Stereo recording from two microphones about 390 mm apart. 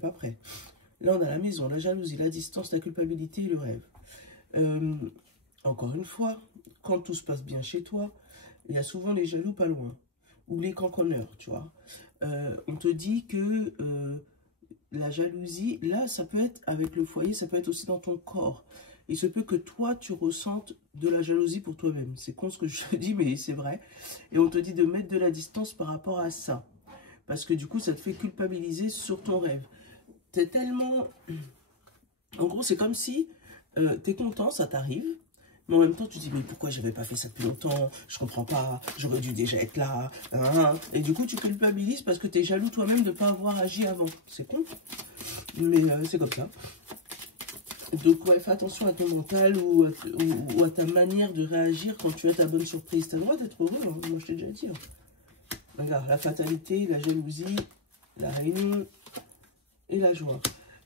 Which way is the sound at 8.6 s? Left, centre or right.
Right.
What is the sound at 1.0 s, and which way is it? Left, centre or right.
Speech, right.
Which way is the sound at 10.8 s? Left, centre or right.
Right.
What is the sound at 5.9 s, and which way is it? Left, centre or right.
Speech, right.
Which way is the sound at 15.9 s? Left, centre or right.
Right.